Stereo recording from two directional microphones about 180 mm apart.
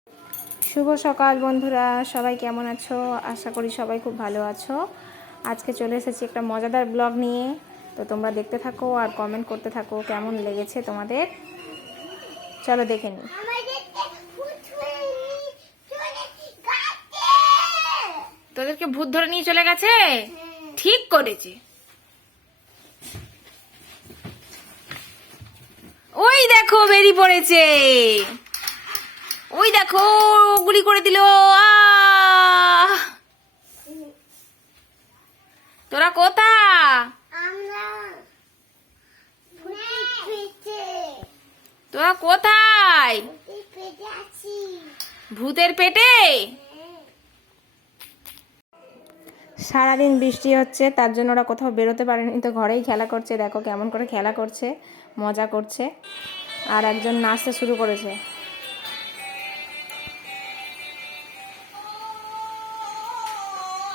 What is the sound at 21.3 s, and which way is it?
Speech, 10° right (ahead or behind).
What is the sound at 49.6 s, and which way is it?
A woman's voice, 40° left (ahead or behind).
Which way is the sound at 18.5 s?
10° right (ahead or behind).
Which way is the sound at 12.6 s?
20° left (ahead or behind).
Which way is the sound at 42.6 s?
Centre (ahead or behind).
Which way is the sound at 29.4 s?
Centre (ahead or behind).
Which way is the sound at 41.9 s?
Centre (ahead or behind).